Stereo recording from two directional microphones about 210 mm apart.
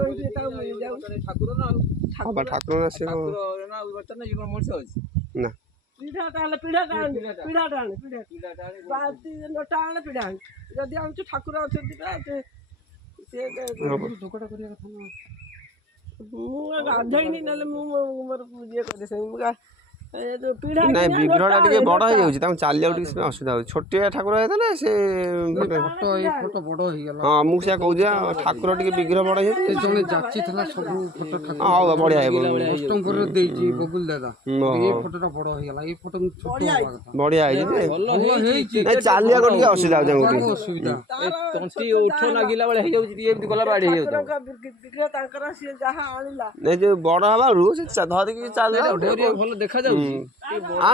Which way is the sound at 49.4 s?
45° right (ahead or behind).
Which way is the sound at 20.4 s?
35° right (ahead or behind).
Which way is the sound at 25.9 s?
50° right (ahead or behind).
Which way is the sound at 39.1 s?
15° right (ahead or behind).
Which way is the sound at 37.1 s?
30° right (ahead or behind).